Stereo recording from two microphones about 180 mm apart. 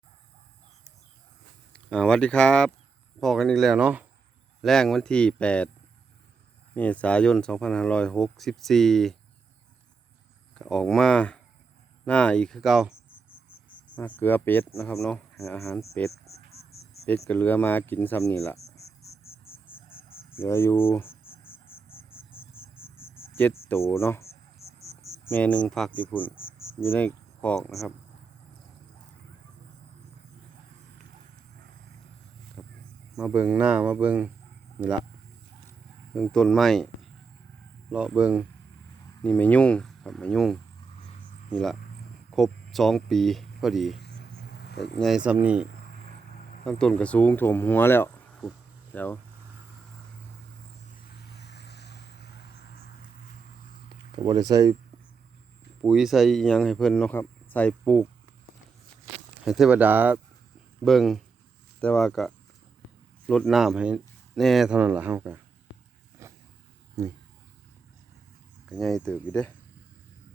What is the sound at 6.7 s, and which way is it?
Speech, 10° left (ahead or behind).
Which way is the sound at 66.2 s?
15° right (ahead or behind).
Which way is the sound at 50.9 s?
65° left (ahead or behind).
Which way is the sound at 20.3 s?
10° left (ahead or behind).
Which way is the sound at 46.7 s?
5° left (ahead or behind).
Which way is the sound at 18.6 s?
35° left (ahead or behind).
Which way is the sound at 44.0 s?
65° left (ahead or behind).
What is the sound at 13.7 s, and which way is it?
Speech, 10° left (ahead or behind).